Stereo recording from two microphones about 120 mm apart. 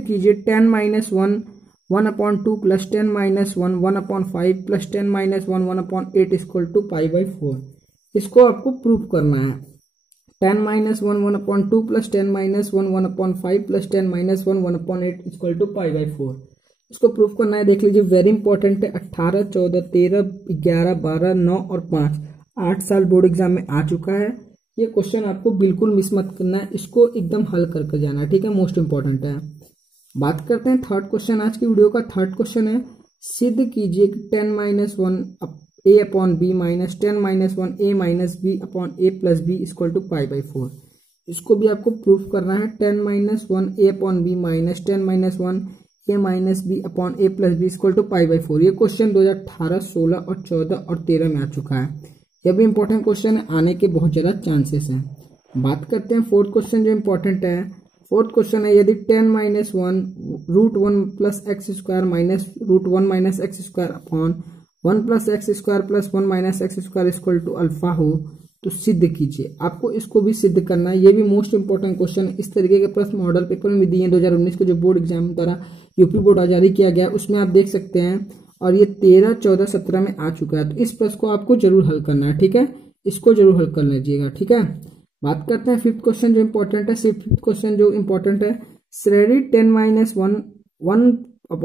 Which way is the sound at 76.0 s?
60° left (ahead or behind).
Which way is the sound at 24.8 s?
50° left (ahead or behind).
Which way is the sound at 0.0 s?
20° left (ahead or behind).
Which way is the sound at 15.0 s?
45° left (ahead or behind).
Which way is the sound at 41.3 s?
40° left (ahead or behind).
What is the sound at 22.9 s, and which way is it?
Speech, 20° left (ahead or behind).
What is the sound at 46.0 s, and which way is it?
Speech, 25° left (ahead or behind).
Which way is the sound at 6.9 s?
45° left (ahead or behind).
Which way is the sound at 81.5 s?
55° left (ahead or behind).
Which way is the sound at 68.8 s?
30° left (ahead or behind).